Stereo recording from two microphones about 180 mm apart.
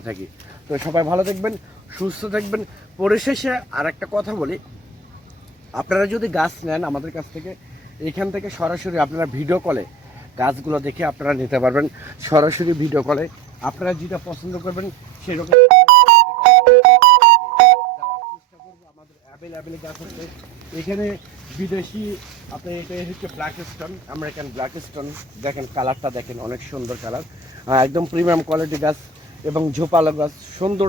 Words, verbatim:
থাকি। তো সবাই ভালো থাকবেন, সুস্থ থাকবেন। পরিশেষে আর একটা কথা বলি, আপনারা যদি গাছ নেন আমাদের কাছ থেকে, এখান থেকে সরাসরি আপনারা ভিডিও কলে গাছগুলো দেখে আপনারা নিতে পারবেন। সরাসরি ভিডিও কলে আপনারা যেটা পছন্দ করবেন সেরকম চেষ্টা করবো। আমাদের অ্যাভেলেবেল গাছ আছে এখানে। বিদেশি আপনার এটা হচ্ছে black stone, American black stone. দেখেন কালারটা দেখেন, অনেক সুন্দর কালার, একদম প্রিমিয়াম কোয়ালিটি গাছ এবং ঝোপালো গাছ, সুন্দর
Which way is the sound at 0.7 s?
20° right (ahead or behind).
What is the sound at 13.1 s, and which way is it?
Speech, 5° left (ahead or behind).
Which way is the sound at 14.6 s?
25° left (ahead or behind).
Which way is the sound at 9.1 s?
15° right (ahead or behind).